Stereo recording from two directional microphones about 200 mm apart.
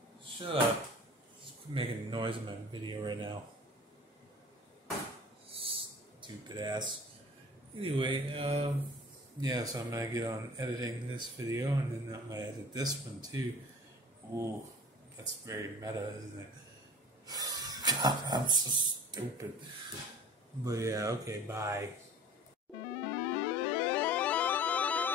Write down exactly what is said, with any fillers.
Shut up. Just making noise in my video right now. Stupid ass. Anyway, um, yeah, so I'm going to get on editing this video, and then I'm going to edit this one too. Ooh, that's very meta, isn't it? God, I'm so stupid. But yeah, okay, bye.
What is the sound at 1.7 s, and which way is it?
Speech, 25° right (ahead or behind).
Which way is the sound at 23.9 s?
10° left (ahead or behind).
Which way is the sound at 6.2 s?
20° right (ahead or behind).